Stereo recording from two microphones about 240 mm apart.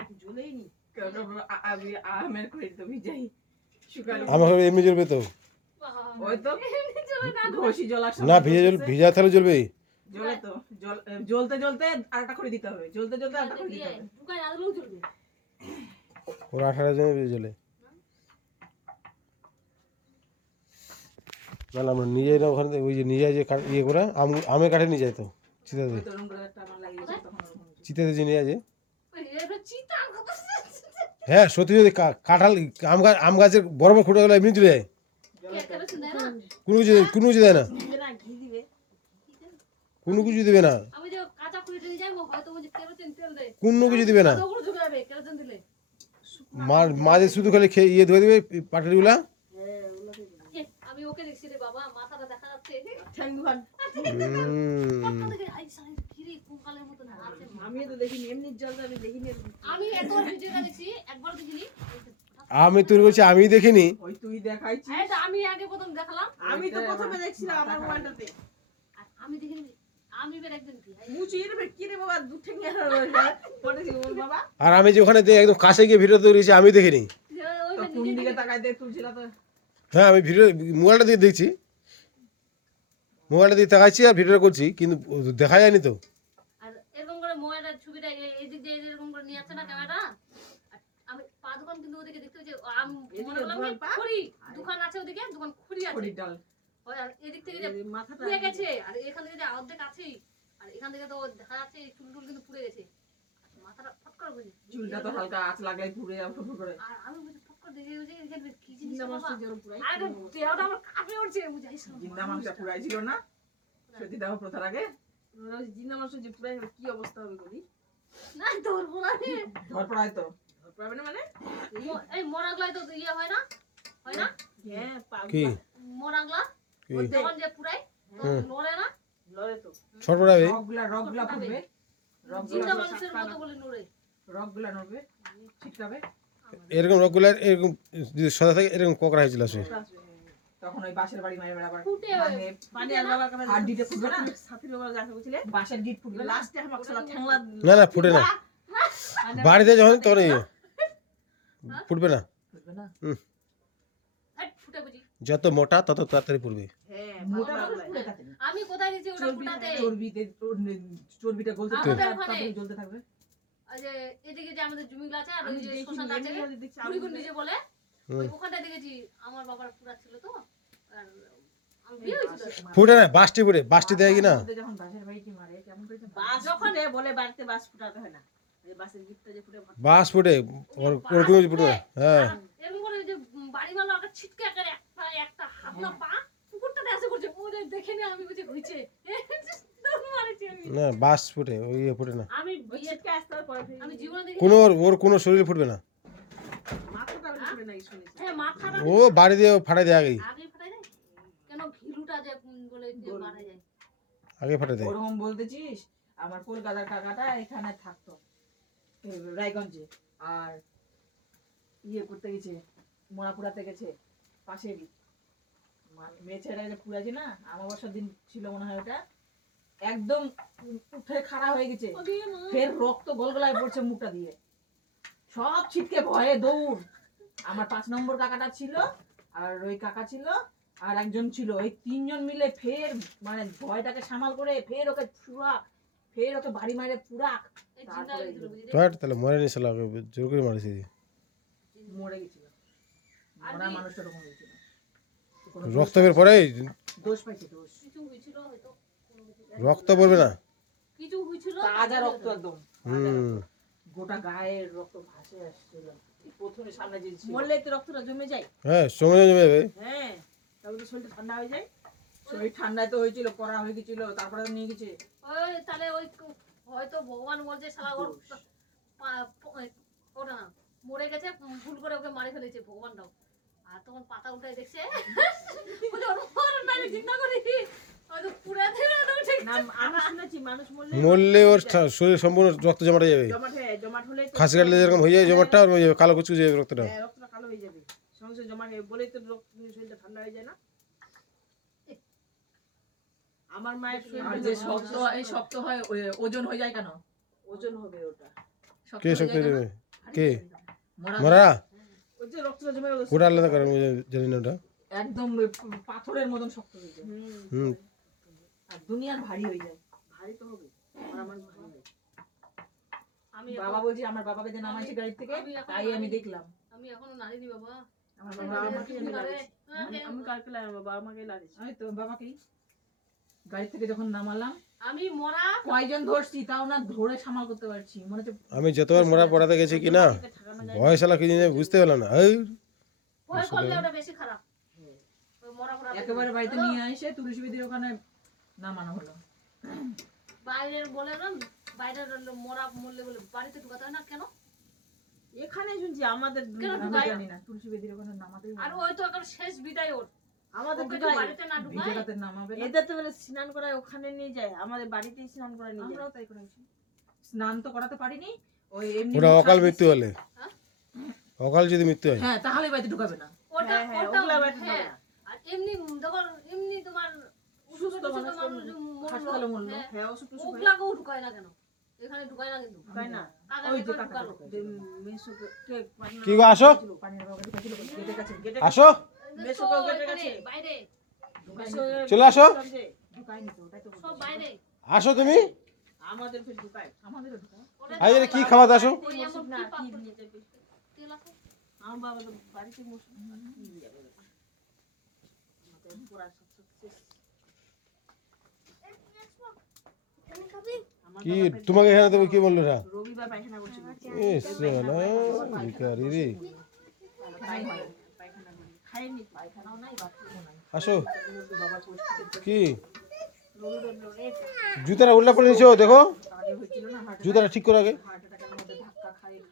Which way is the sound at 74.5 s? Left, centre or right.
Left.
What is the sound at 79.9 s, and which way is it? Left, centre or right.
A man's voice, left.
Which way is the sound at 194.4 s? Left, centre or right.
Left.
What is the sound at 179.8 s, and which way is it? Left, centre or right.
Speech, left.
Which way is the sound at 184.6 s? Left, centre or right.
Centre.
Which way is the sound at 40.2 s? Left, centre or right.
Left.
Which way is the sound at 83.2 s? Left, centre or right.
Left.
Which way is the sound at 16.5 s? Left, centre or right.
Left.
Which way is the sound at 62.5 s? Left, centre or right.
Left.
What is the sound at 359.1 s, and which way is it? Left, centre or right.
Speech, left.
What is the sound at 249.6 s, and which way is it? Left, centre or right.
Speech, left.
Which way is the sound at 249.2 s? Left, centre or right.
Left.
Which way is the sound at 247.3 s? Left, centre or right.
Centre.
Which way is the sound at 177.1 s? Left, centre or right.
Centre.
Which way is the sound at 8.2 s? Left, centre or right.
Left.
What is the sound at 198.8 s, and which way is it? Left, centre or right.
Speech, left.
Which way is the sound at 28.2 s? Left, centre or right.
Left.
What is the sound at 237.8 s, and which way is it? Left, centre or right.
Speech, centre.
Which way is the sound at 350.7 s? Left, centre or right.
Centre.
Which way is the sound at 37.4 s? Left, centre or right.
Left.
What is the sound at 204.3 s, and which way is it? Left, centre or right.
A man's voice, left.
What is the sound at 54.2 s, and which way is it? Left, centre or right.
A man's voice, left.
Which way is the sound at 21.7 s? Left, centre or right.
Left.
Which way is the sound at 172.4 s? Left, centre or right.
Left.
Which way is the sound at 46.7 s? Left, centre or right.
Left.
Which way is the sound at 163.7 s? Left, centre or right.
Centre.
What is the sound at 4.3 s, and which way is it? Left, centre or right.
Speech, left.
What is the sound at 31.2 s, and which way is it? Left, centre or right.
A man's voice, left.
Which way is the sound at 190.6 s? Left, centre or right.
Left.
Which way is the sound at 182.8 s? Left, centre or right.
Left.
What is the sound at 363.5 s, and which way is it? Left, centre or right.
A woman's voice, centre.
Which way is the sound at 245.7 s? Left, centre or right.
Left.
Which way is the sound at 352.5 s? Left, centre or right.
Centre.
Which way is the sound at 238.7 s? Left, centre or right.
Left.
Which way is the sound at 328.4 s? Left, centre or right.
Left.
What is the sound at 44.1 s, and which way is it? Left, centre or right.
A man's voice, left.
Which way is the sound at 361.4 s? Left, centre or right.
Left.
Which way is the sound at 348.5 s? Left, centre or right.
Centre.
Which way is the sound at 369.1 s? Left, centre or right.
Left.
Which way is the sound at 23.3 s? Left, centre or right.
Left.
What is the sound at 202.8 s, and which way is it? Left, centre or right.
A man's voice, centre.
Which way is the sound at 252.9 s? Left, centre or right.
Left.